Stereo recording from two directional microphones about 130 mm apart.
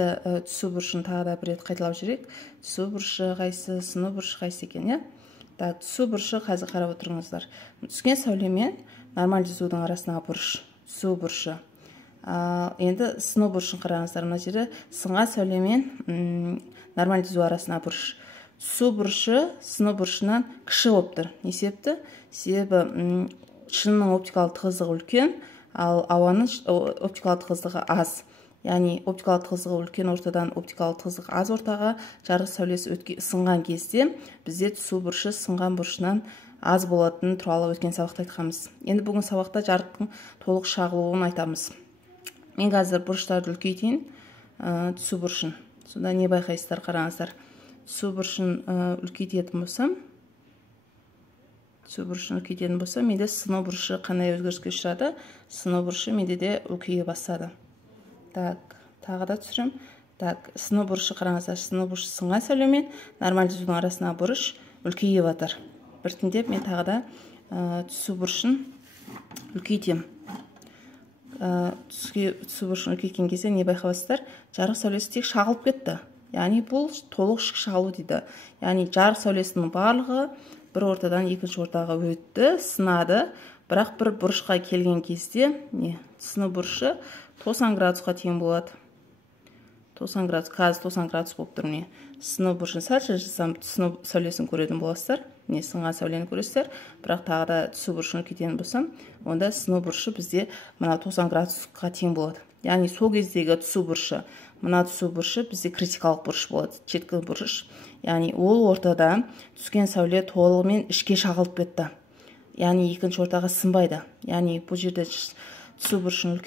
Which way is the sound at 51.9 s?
15° left (ahead or behind).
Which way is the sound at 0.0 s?
20° left (ahead or behind).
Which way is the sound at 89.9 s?
15° left (ahead or behind).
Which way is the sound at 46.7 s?
15° left (ahead or behind).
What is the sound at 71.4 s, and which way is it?
Speech, 10° left (ahead or behind).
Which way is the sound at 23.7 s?
20° left (ahead or behind).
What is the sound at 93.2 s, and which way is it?
Speech, 10° left (ahead or behind).